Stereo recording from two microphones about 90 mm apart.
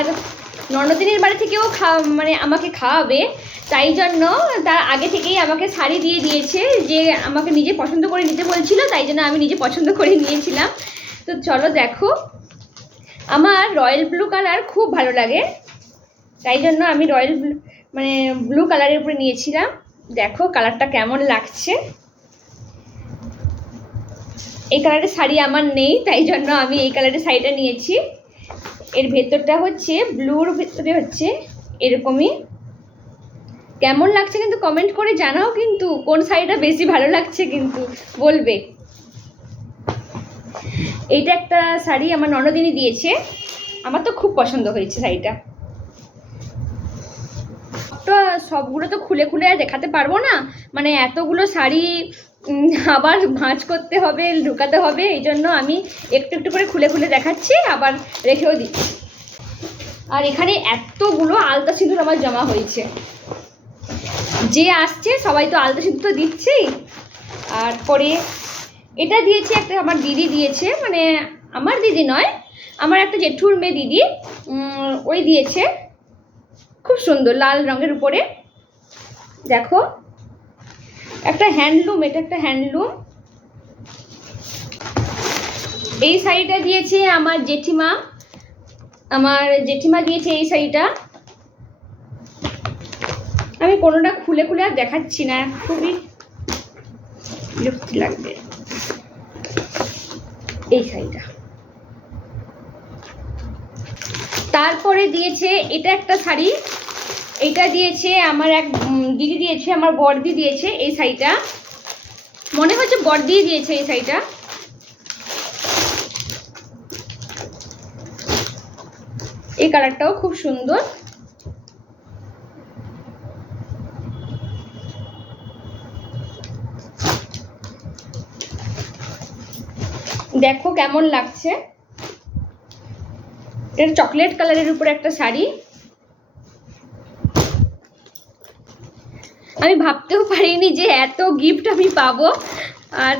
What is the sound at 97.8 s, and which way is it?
A woman's voice, 10° right (ahead or behind).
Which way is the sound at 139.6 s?
10° right (ahead or behind).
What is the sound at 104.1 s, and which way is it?
A child's voice, 15° right (ahead or behind).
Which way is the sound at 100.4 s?
20° right (ahead or behind).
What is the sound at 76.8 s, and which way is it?
A woman's voice, 15° right (ahead or behind).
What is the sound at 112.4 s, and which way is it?
A woman's voice, 15° right (ahead or behind).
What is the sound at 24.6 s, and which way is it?
A woman's voice, 5° right (ahead or behind).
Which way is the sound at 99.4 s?
20° right (ahead or behind).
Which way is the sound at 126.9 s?
50° right (ahead or behind).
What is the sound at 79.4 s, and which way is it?
Speech, 30° right (ahead or behind).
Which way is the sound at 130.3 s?
10° right (ahead or behind).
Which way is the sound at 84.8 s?
20° left (ahead or behind).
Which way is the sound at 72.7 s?
5° right (ahead or behind).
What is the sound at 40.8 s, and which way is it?
A woman's voice, 20° right (ahead or behind).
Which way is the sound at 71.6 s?
10° right (ahead or behind).